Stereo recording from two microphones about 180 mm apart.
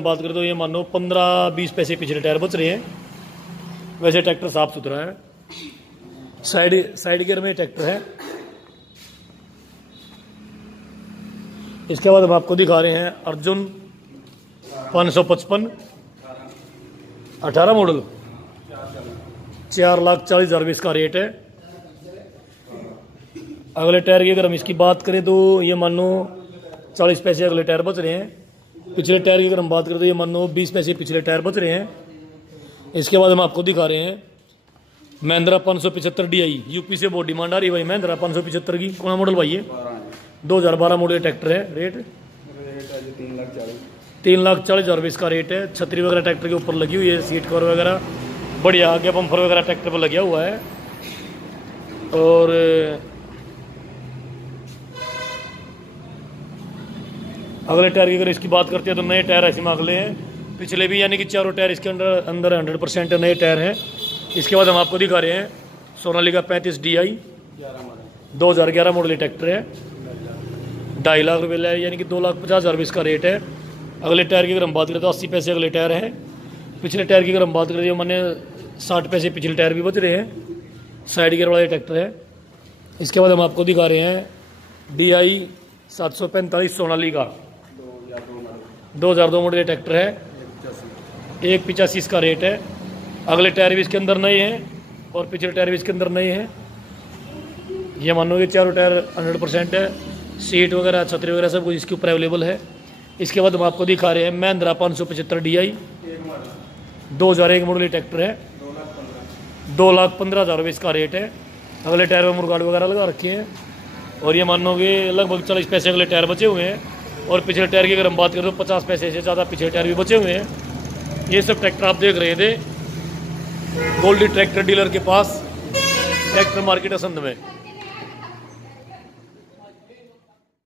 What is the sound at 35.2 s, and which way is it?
A man's voice, 35° left (ahead or behind).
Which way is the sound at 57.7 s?
15° left (ahead or behind).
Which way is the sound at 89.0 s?
10° left (ahead or behind).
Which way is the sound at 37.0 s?
5° left (ahead or behind).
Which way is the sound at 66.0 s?
5° left (ahead or behind).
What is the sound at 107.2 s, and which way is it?
A man's voice, 15° left (ahead or behind).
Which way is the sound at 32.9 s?
25° left (ahead or behind).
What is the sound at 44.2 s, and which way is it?
A man's voice, 10° left (ahead or behind).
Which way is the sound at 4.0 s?
10° left (ahead or behind).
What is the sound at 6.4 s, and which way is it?
Speech, 20° left (ahead or behind).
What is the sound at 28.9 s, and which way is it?
A man's voice, 25° left (ahead or behind).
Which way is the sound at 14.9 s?
Centre (ahead or behind).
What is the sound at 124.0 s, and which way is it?
A man's voice, centre (ahead or behind).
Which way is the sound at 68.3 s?
15° left (ahead or behind).